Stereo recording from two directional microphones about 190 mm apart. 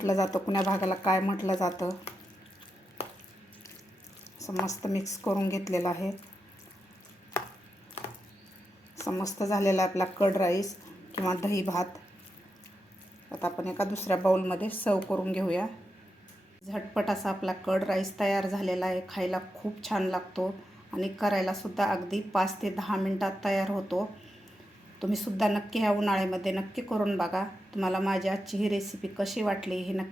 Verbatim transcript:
म्हटलं जातं, कुण्या भागाला काय म्हटलं जातं. असं मस्त मिक्स करून घेतलेलं आहे. मस्त झालेला आपला कर्ड राईस किंवा दही भात. आता आपण एका दुसऱ्या बाउलमध्ये सर्व करून घेऊया. झटपट असा आपला कर्ड राईस तयार झालेला आहे. खायला खूप छान लागतो आणि करायला सुद्धा अगदी पाच ते दहा मिनटात तयार होतो. तुम्ही सुद्धा नक्की ह्या उन्हाळ्यामध्ये नक्की करून बघा. तुम्हाला माझी आजची ही रेसिपी कशी वाटली हे नक्की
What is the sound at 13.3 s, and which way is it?
Speech, 10° left (ahead or behind).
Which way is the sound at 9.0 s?
15° left (ahead or behind).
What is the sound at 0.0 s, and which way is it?
Speech, 15° left (ahead or behind).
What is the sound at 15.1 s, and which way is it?
A woman's voice, 5° left (ahead or behind).